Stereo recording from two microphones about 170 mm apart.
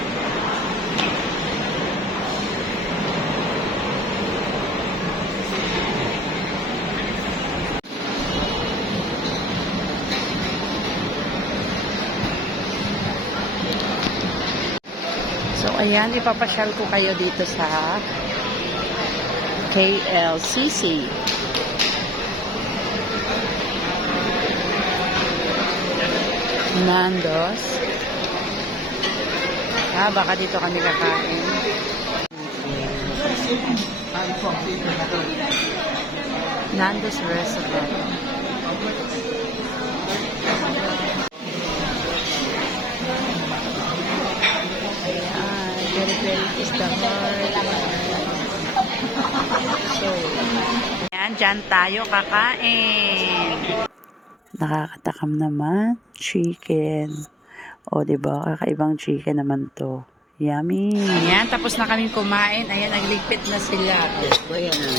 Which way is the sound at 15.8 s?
20° right (ahead or behind).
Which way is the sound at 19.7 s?
20° right (ahead or behind).